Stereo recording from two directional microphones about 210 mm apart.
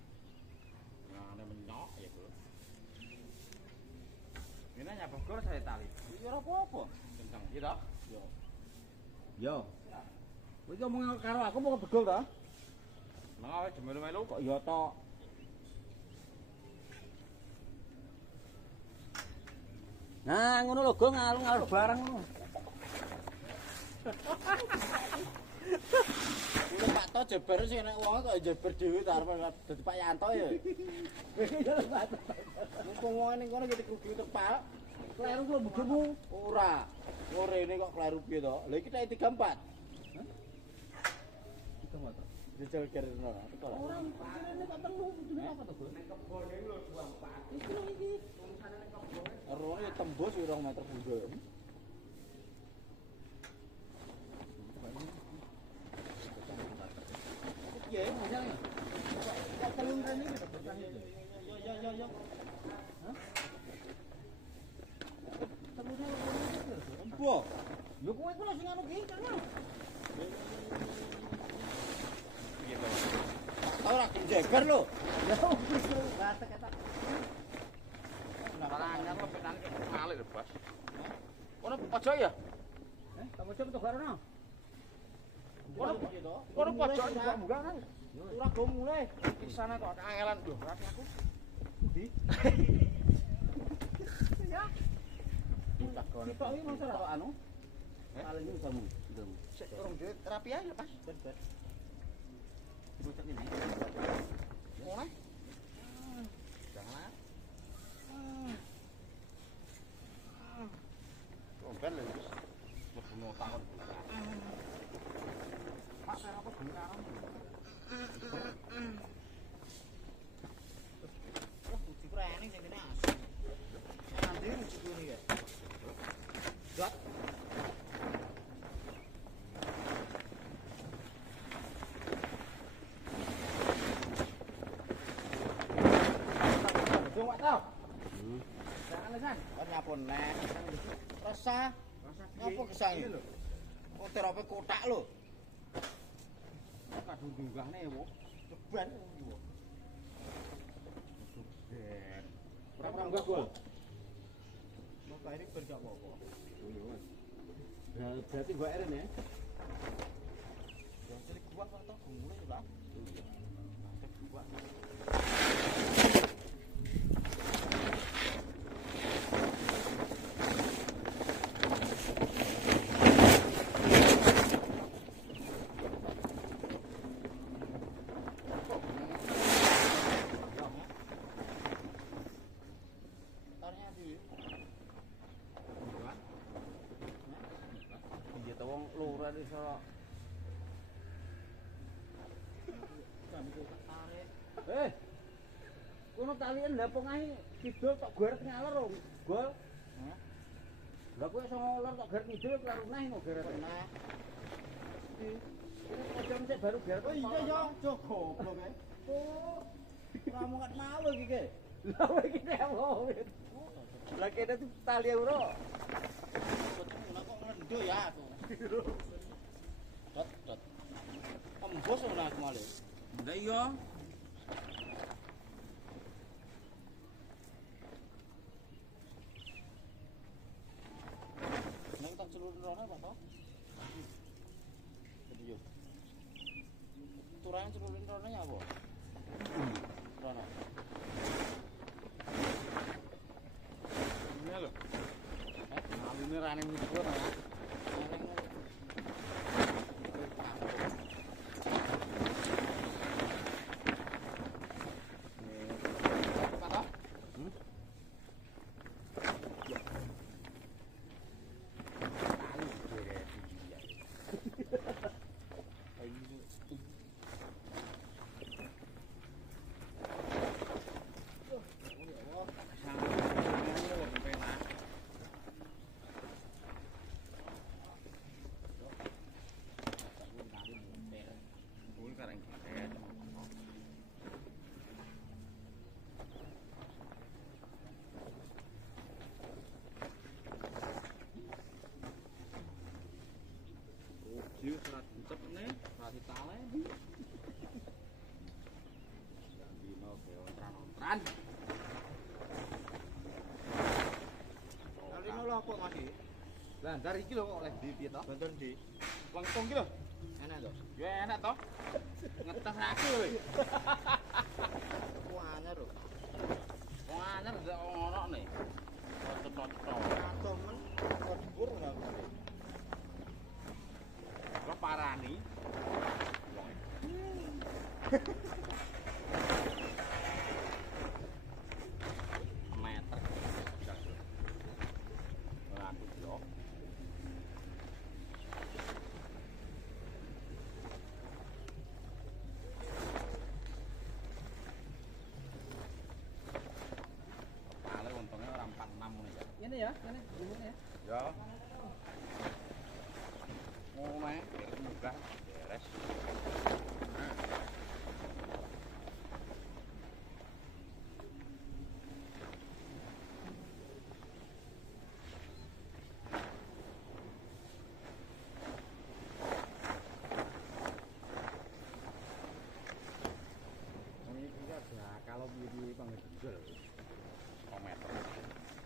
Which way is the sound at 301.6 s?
15° right (ahead or behind).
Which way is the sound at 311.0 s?
Centre (ahead or behind).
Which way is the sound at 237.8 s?
30° right (ahead or behind).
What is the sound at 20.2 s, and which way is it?
Speech, 15° left (ahead or behind).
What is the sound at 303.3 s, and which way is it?
Boat, 10° right (ahead or behind).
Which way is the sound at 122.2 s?
10° right (ahead or behind).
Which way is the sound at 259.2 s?
10° right (ahead or behind).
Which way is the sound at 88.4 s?
15° right (ahead or behind).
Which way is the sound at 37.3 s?
25° right (ahead or behind).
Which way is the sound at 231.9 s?
15° right (ahead or behind).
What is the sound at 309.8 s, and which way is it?
Speech, centre (ahead or behind).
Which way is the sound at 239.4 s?
Centre (ahead or behind).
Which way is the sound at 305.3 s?
15° right (ahead or behind).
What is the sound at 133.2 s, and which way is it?
Boat, centre (ahead or behind).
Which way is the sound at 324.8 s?
Centre (ahead or behind).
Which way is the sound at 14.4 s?
5° left (ahead or behind).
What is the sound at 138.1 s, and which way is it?
Vehicle, 10° right (ahead or behind).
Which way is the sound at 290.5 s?
15° left (ahead or behind).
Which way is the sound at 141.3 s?
15° right (ahead or behind).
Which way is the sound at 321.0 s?
15° left (ahead or behind).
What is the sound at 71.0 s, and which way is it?
Boat, 15° right (ahead or behind).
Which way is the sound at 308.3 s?
15° right (ahead or behind).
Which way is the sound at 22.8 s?
10° left (ahead or behind).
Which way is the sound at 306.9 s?
5° right (ahead or behind).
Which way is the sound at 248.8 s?
Centre (ahead or behind).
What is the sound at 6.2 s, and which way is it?
Speech, 30° right (ahead or behind).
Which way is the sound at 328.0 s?
15° right (ahead or behind).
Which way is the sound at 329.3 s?
10° right (ahead or behind).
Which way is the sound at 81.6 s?
Centre (ahead or behind).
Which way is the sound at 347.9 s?
Centre (ahead or behind).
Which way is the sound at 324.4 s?
15° right (ahead or behind).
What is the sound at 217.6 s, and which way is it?
Speech, 20° right (ahead or behind).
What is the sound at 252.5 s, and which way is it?
Run, 10° right (ahead or behind).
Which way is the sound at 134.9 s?
Centre (ahead or behind).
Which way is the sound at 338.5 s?
Centre (ahead or behind).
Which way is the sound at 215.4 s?
15° right (ahead or behind).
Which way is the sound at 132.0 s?
10° left (ahead or behind).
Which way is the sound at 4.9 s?
5° right (ahead or behind).